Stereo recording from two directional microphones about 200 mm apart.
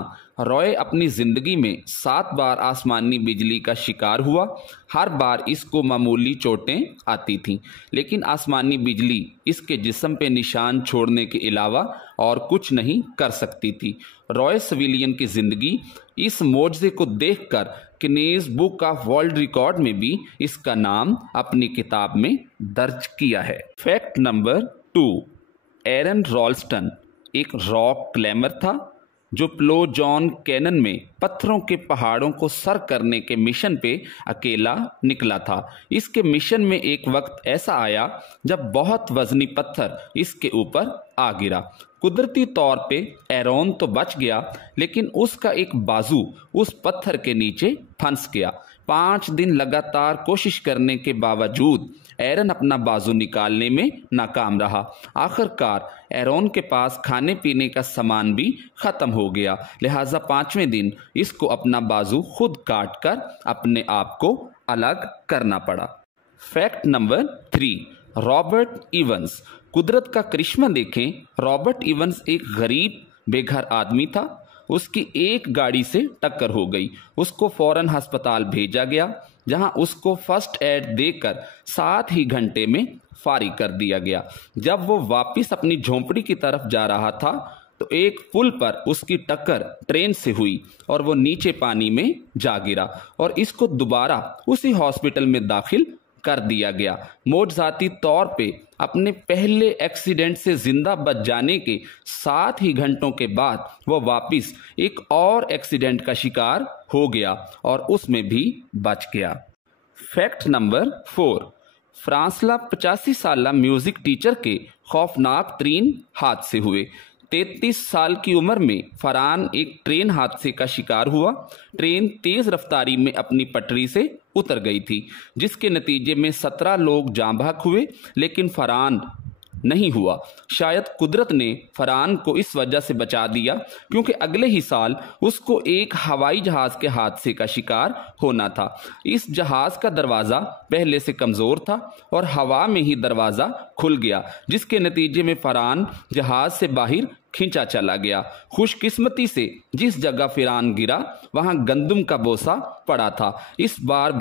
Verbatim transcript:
रॉय अपनी ज़िंदगी में सात बार आसमानी बिजली का शिकार हुआ। हर बार इसको मामूली चोटें आती थीं, लेकिन आसमानी बिजली इसके जिस्म पे निशान छोड़ने के अलावा और कुछ नहीं कर सकती थी। रॉय सिविलियन की ज़िंदगी इस मोजज़े को देखकर Guinness book of world record में भी इसका नाम अपनी किताब में दर्ज किया है। फैक्ट नंबर टू, एरन रॉल्स्टन एक रॉक क्लाइंबर था जो प्लो जॉन कैनन में पत्थरों के पहाड़ों को सर करने के मिशन पे अकेला निकला था। इसके मिशन में एक वक्त ऐसा आया जब बहुत वजनी पत्थर इसके ऊपर आ गिरा। कुदरती तौर पे एरोन तो बच गया, लेकिन उसका एक बाजू उस पत्थर के नीचे फंस गया। पाँच दिन लगातार कोशिश करने के बावजूद एरन अपना बाजू निकालने में नाकाम रहा। आखिरकार एरोन के पास खाने पीने का सामान भी ख़त्म हो गया, लिहाजा पाँचवें दिन इसको अपना बाजू खुद काट कर अपने आप को अलग करना पड़ा। Fact number three, Robert Evans. कुदरत का करिश्मा देखें, रॉबर्ट इवंस एक गरीब बेघर आदमी था। उसकी एक गाड़ी से टक्कर हो गई। उसको फौरन अस्पताल भेजा गया, जहां उसको फर्स्ट एड देकर सात ही घंटे में फारिग कर दिया गया। जब वो वापस अपनी झोंपड़ी की तरफ जा रहा था तो एक पुल पर उसकी टक्कर ट्रेन से हुई और वो नीचे पानी में जा गिरा और इसको दोबारा उसी हॉस्पिटल में दाखिल कर दिया गया। मोजज़ाती तौर पे अपने पहले एक्सीडेंट से जिंदा बच जाने के सात ही घंटों के बाद वो वापस एक और एक्सीडेंट का शिकार हो गया और उसमें भी बच गया। फैक्ट नंबर फोर, फ्रांसला पचासी साल म्यूजिक टीचर के खौफनाक तरीन हादसे हुए। तैंतीस साल की उम्र में फरहान एक ट्रेन हादसे का शिकार हुआ। ट्रेन तेज रफ्तारी में अपनी पटरी से उतर गई थी, जिसके नतीजे में सत्रह लोग जाँ बहक हुए, लेकिन फरहान नहीं हुआ। शायद कुदरत ने फरहान को इस वजह से बचा दिया क्योंकि अगले ही साल उसको एक हवाई जहाज के हादसे का शिकार होना था। इस जहाज का दरवाज़ा पहले से कमज़ोर था और हवा में ही दरवाज़ा खुल गया, जिसके नतीजे में फरहान जहाज से बाहर खींचा चला गया। खुशकिस्मती से जिस जगह फरहान गिरा वहां गंदम का बोसा पड़ा था। इस बार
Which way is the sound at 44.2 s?
50° left (ahead or behind).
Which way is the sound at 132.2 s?
45° left (ahead or behind).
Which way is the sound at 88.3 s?
45° left (ahead or behind).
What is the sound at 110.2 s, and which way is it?
Speech, 45° left (ahead or behind).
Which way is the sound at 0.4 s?
45° left (ahead or behind).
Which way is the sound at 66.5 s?
45° left (ahead or behind).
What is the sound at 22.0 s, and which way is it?
A man's voice, 45° left (ahead or behind).